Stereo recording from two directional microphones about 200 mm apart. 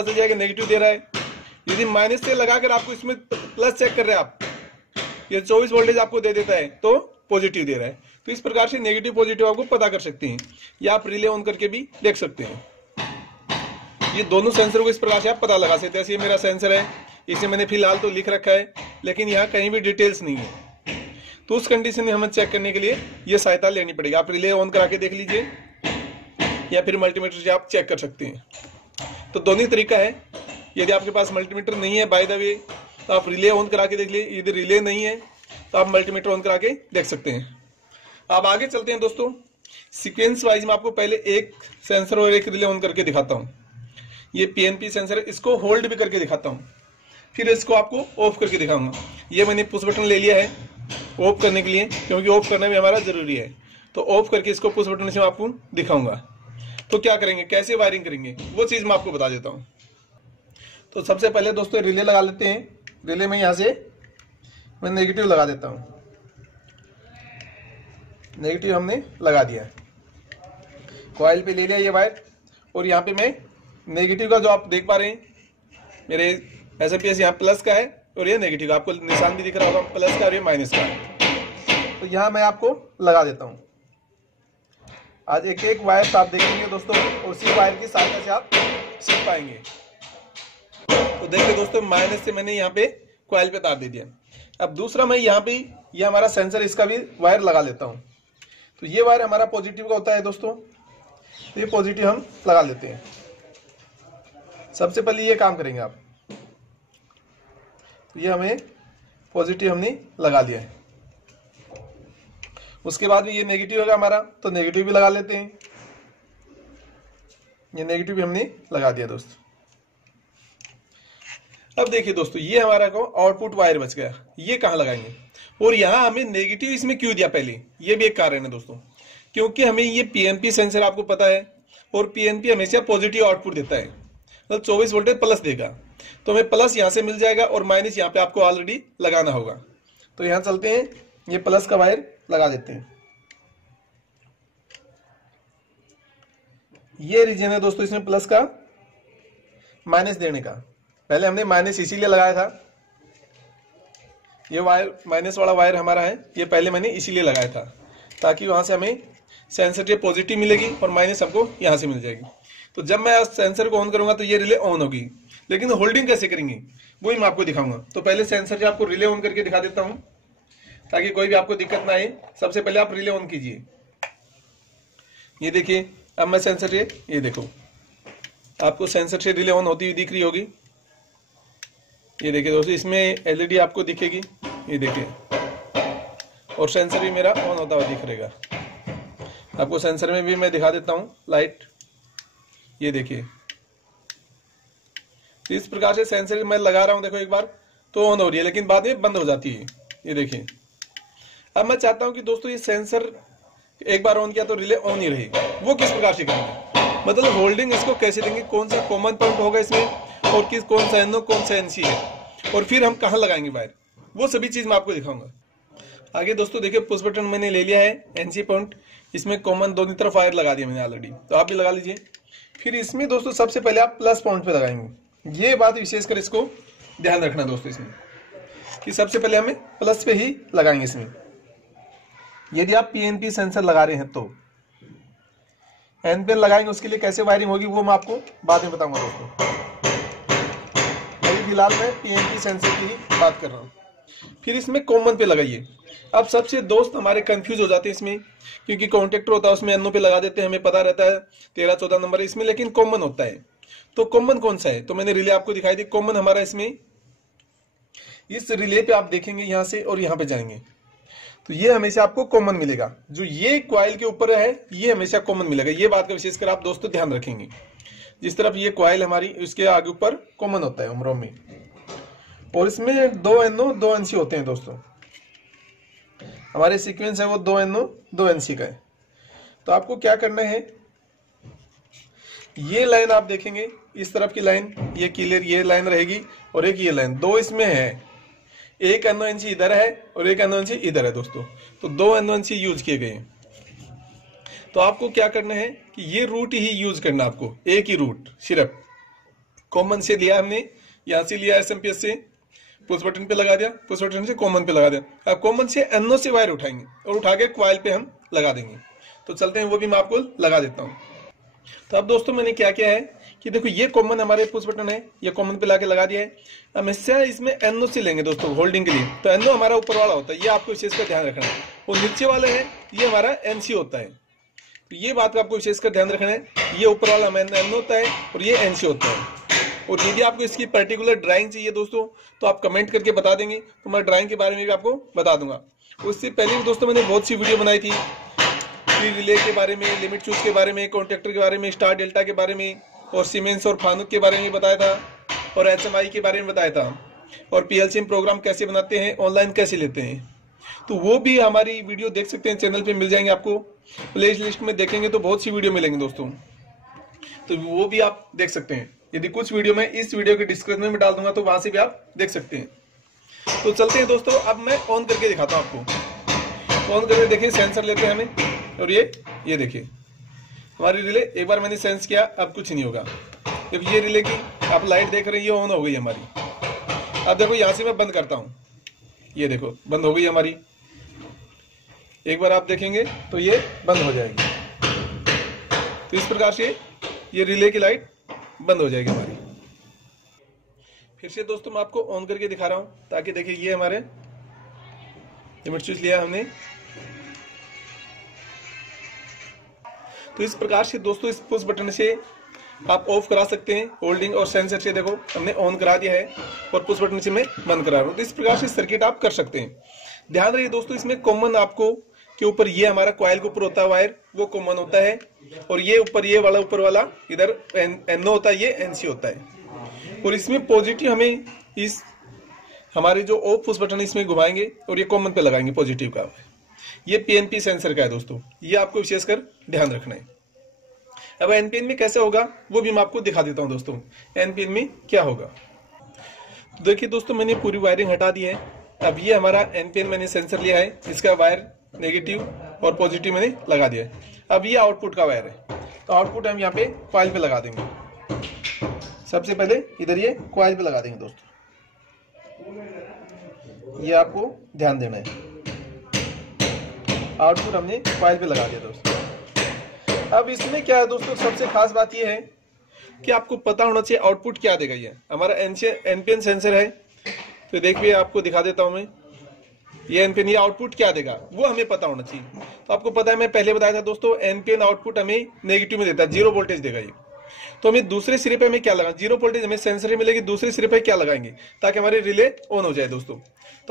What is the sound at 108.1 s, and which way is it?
A man's voice, 20° right (ahead or behind).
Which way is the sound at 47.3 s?
45° right (ahead or behind).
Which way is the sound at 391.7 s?
35° right (ahead or behind).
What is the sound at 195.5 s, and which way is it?
A man's voice, 30° right (ahead or behind).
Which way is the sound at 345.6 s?
40° right (ahead or behind).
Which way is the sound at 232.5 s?
15° right (ahead or behind).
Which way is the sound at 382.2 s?
35° right (ahead or behind).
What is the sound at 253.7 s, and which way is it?
A man's voice, 30° right (ahead or behind).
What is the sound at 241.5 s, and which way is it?
A man's voice, 15° right (ahead or behind).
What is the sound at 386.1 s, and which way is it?
A man's voice, 35° right (ahead or behind).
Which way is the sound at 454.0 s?
35° right (ahead or behind).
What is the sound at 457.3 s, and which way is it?
Speech, 30° right (ahead or behind).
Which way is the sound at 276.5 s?
30° right (ahead or behind).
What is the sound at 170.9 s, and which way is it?
A man's voice, 45° right (ahead or behind).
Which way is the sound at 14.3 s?
30° right (ahead or behind).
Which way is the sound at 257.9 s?
25° right (ahead or behind).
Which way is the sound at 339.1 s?
35° right (ahead or behind).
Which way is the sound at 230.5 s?
25° right (ahead or behind).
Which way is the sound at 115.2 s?
20° right (ahead or behind).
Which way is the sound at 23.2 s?
30° right (ahead or behind).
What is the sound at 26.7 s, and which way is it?
A man's voice, 30° right (ahead or behind).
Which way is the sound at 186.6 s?
30° right (ahead or behind).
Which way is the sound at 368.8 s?
35° right (ahead or behind).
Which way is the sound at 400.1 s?
40° right (ahead or behind).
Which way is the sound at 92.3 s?
35° right (ahead or behind).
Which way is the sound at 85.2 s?
15° right (ahead or behind).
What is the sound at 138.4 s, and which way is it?
A man's voice, 35° right (ahead or behind).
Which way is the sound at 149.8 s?
25° right (ahead or behind).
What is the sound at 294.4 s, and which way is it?
A man's voice, 35° right (ahead or behind).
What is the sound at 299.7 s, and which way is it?
Speech, 35° right (ahead or behind).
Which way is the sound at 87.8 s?
20° right (ahead or behind).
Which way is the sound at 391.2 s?
40° right (ahead or behind).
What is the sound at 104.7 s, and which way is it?
A man's voice, 20° right (ahead or behind).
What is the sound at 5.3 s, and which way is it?
A man's voice, 35° right (ahead or behind).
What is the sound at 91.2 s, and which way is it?
Speech, 40° right (ahead or behind).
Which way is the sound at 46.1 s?
30° right (ahead or behind).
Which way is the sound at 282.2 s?
25° right (ahead or behind).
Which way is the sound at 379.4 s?
35° right (ahead or behind).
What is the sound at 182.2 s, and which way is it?
A man's voice, 30° right (ahead or behind).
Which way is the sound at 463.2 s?
35° right (ahead or behind).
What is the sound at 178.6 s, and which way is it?
A man's voice, 35° right (ahead or behind).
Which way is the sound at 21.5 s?
30° right (ahead or behind).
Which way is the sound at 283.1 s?
25° right (ahead or behind).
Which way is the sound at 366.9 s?
35° right (ahead or behind).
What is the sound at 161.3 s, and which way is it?
A man's voice, 30° right (ahead or behind).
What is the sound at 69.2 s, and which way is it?
A man's voice, 25° right (ahead or behind).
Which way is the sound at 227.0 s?
45° right (ahead or behind).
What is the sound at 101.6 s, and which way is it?
A man's voice, 20° right (ahead or behind).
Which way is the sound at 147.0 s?
30° right (ahead or behind).